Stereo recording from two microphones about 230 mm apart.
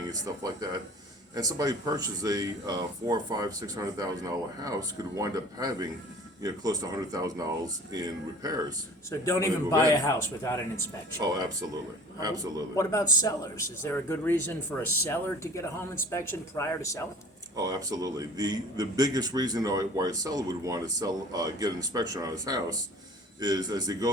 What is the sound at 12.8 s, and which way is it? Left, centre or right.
Speech, centre.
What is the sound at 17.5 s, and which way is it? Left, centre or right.
A man's voice, centre.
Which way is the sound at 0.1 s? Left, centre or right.
Centre.